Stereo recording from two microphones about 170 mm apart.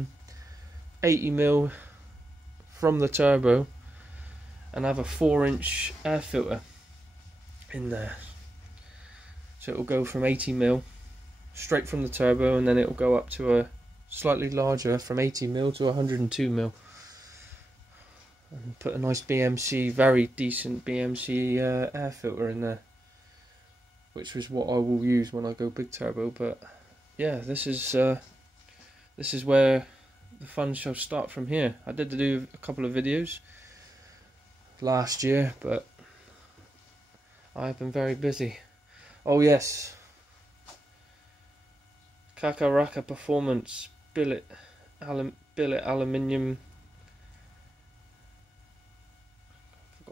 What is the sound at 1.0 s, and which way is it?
Speech, 15° right (ahead or behind).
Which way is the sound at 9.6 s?
15° right (ahead or behind).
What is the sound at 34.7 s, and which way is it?
Speech, 20° right (ahead or behind).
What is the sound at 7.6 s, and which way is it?
Speech, 10° right (ahead or behind).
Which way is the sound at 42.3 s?
5° right (ahead or behind).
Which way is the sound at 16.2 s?
5° right (ahead or behind).